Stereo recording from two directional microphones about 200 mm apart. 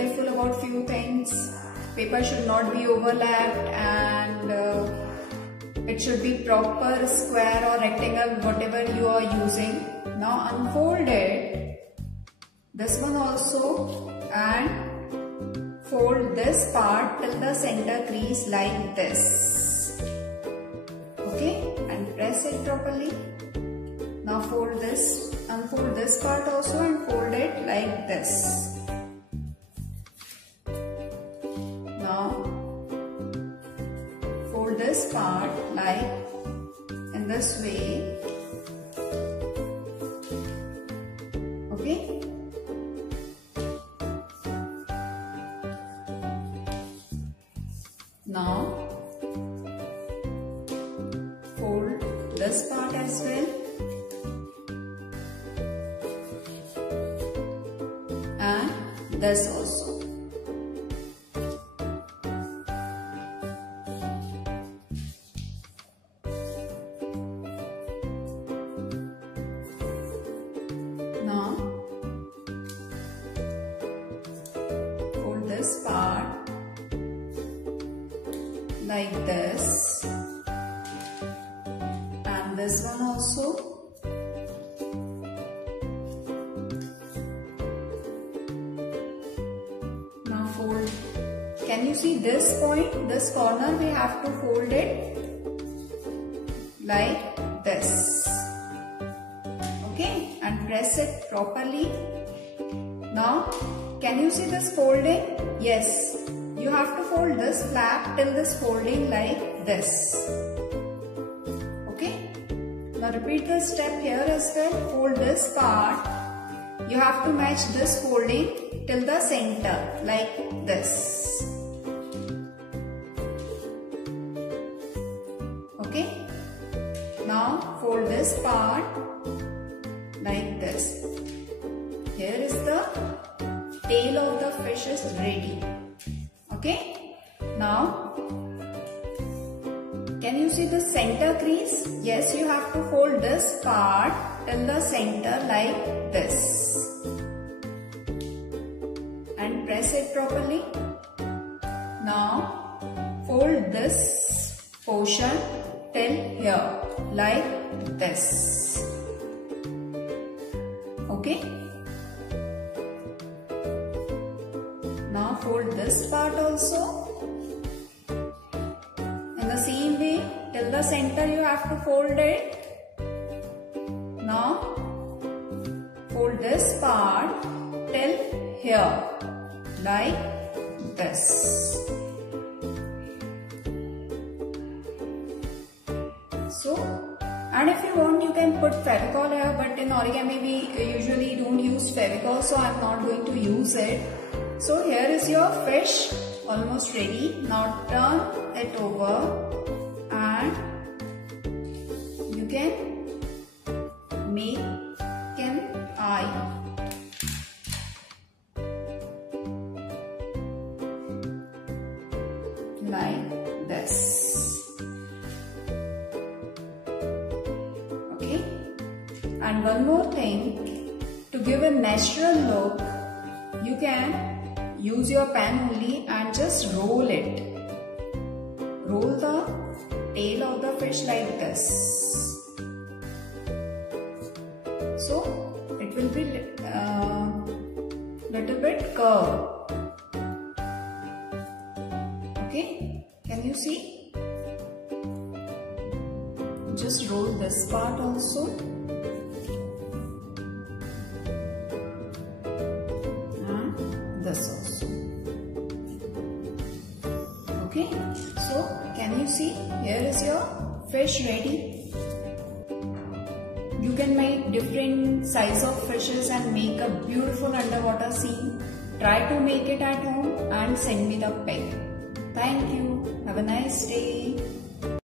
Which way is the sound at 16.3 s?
40° right (ahead or behind).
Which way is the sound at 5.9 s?
40° right (ahead or behind).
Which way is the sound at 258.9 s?
40° right (ahead or behind).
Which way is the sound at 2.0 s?
40° right (ahead or behind).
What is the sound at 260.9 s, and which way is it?
A woman's voice, 35° right (ahead or behind).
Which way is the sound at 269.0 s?
35° right (ahead or behind).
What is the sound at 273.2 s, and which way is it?
A woman's voice, 35° right (ahead or behind).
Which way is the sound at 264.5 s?
35° right (ahead or behind).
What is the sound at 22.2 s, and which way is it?
Music, 40° right (ahead or behind).